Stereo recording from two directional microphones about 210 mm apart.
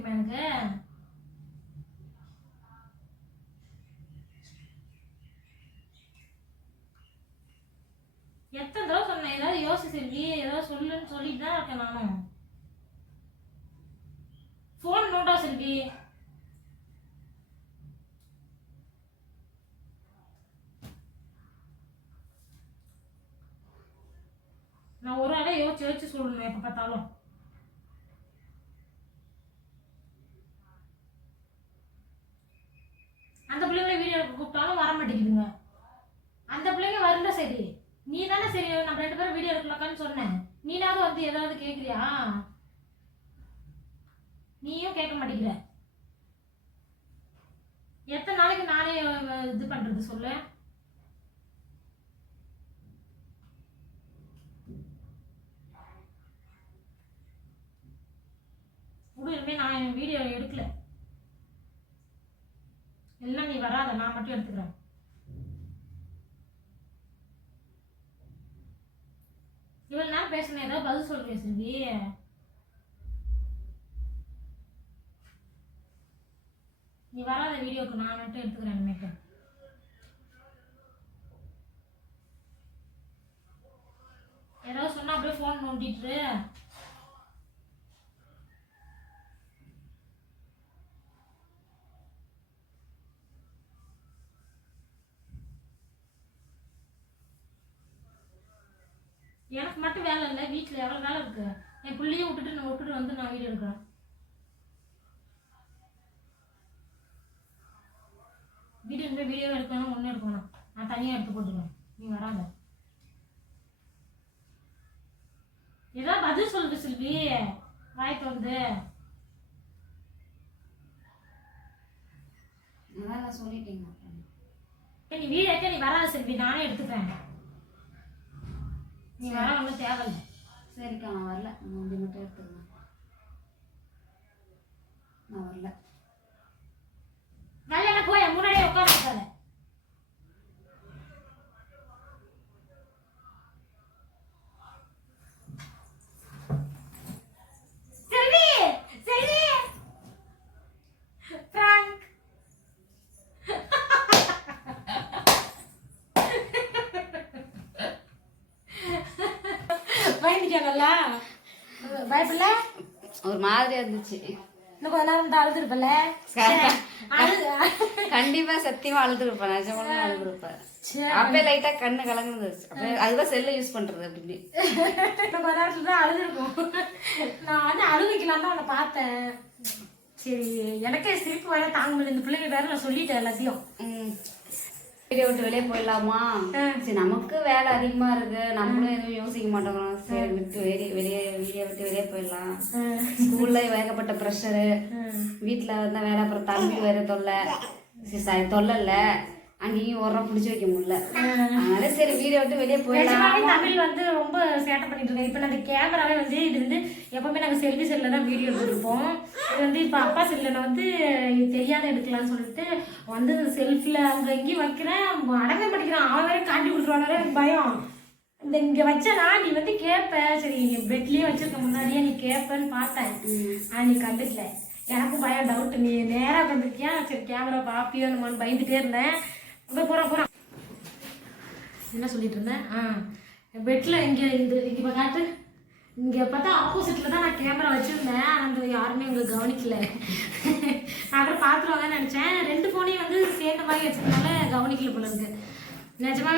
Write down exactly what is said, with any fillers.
எனக்கு எத்தனை தடவை சொன்னேன், ஏதாவது யோசி செல்வி, ஏதாவது சொல்லுன்னு சொல்லிட்டு தான் இருக்கேன் நானும். ஃபோன் நோட்டா செல்வி. நான் ஒரு ஆளே யோசிச்சு யோசிச்சு சொல்லணும் எப்போ பார்த்தாலும். அந்த பிள்ளைங்களை வீடியோ கூப்பிட்டாலும் வர மாட்டேங்குதுங்க. அந்த பிள்ளைங்க வரல. சரி நீ தானே சரி நம்ம ரெண்டு பேரும் வீடியோ எடுக்கலாக்கான்னு சொன்னேன். நீனாவது வந்து ஏதாவது கேட்குறியா? நீயும் கேட்க மாட்டேங்கிற. எத்தனை நாளைக்கு நானே இது பண்றது சொல்லு. உடனே நான் வீடியோ எடுக்கல. எல்லாம் நீ வராத, நான் மட்டும் எடுத்துக்கிறேன். இவ்வளவு நேரம் பேசுனேன், ஏதாவது பதில் சொல்றியா செல்வி? நீ வராத வீடியோக்கு, நான் மட்டும் எடுத்துக்கிறேன். இனிமேட்டு ஏதாவது சொன்னா அப்படியே ஃபோன் நோண்டிட்டு எனக்கு மட்டும் வேலை இல்லை, வீட்டில் எவ்வளோ வேலை இருக்கு. என் பிள்ளையும் விட்டுட்டு நான் விட்டுட்டு வந்து நான் வீடியோ எடுக்கிறேன். வீடியோ இந்த வீடியோ எடுக்கணும், ஒன்றும் எடுக்கணும். நான் தனியாக எடுத்து போட்டுருவேன், நீ வராத. ஏதாவது பதில் சொல்லுது செல்வி, வாய்ப்பு வந்து நல்லா சொல்லிட்டீங்க. நீ வீடியோ எடுக்க நீ வராத செல்வி, நானே எடுத்துக்கிறேன். நீ வர ஒன்றும் தேவையில்லை. சரிக்கா நான் வரல, முந்தி மட்டும் எடுத்துக்கலாம். நான் வரல. நல்ல போய் முன்னாடியே உட்காந்துருக்காத. செல்வி செல்வி பிராங்க். பயப்படல, ஒரு மாதிரியா இருந்துச்சு. இன்னும் கொஞ்ச நேரம் தான் அழுதுருப்பல. கண்டிப்பா சத்தியமா அழுதுருப்பேன், நிஜமா அழுதுருப்பேன். அப்படியே லைட்டா கண்ணு கலங்குது. அதுதான் செல்ல யூஸ் பண்றது. அப்படி இன்னும் கொஞ்ச நேரத்துல தான் அழுதுருக்கும். நான் வந்து அழுவிக்கலாம் தான் அவனை பார்த்தேன். சரி எனக்கே சிரிப்பு வர தாங்க முடியல. இந்த பிள்ளைங்க வேற நான் சொல்லிட்டேன் எல்லாத்தையும். வீடியோ விட்டு வெளியே போயிடலாமா? சரி நமக்கு வேலை அதிகமா இருக்கு, நம்மளும் எதுவும் யோசிக்க மாட்டோம். சரி விட்டு வெளியே வெளியே வீடியோ விட்டு வெளியே போயிடலாம். ஸ்கூல்ல ஏகப்பட்ட ப்ரெஷரு, வீட்டுல வந்தா வேலை, அப்புறம் தம்பி வேற தொல்லை. சரி சாரி தொல்லை இல்ல, அங்கேயும் உரம் பிடிச்சி வைக்க முடியல. அதனால சரி வீடியோ விட்டு வெளியே போயிடலாம். தமிழ் வந்து ரொம்ப சேட்டை பண்ணிட்டு இருக்கேன். இப்ப நாங்க கேமராவே வந்து இது வந்து எப்பவுமே நாங்க செல்ஃபி செல்ல தான் வீடியோ எடுத்துருப்போம். இது வந்து இப்ப அப்பா செல்ல வந்து தெரியாத எடுக்கலாம்னு சொல்லிட்டு வந்து செல்ஃபில அங்க இங்கேயும் வைக்கிறேன். அடங்க படிக்கிறான். அவன் வேற காட்டி கொடுத்துருவாங்க. எனக்கு பயம். இந்த இங்க வச்சனா நீ வந்து கேட்ப. சரி பெட்லயே வச்சிருக்க முன்னாடியே நீ கேட்பன்னு பார்த்தேன். ஆனா நீ கண்டுக்கல. எனக்கும் பயம், டவுட். நீ நேரா வந்துருக்கியா? சரி கேமரா பாப்பியோ நம்மன்னு பயந்துட்டே இருந்தேன். போறான் போறான் என்ன சொல்லிட்டு இருந்தேன்? ஆ பெட்ல இங்க இந்த இங்க காட்டு. இங்க பார்த்தா ஆப்போசிட்ல தான் நான் கேமரா வச்சிருந்தேன். அந்த யாருமே இங்க கவனிக்கல. நான் கூட பாத்துருவாங்கன்னு நினைச்சேன். ரெண்டு போனையும் வந்து சேர்ந்த மாதிரி வச்சதுனால கவனிக்கல போல இருக்கு. நிஜமா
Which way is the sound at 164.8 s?
15° left (ahead or behind).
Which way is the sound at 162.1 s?
15° left (ahead or behind).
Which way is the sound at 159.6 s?
10° left (ahead or behind).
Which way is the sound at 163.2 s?
Centre (ahead or behind).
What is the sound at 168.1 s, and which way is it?
A woman's voice, centre (ahead or behind).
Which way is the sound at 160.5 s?
25° left (ahead or behind).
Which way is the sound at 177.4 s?
20° left (ahead or behind).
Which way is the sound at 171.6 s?
Centre (ahead or behind).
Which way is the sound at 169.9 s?
10° left (ahead or behind).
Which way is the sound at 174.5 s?
15° left (ahead or behind).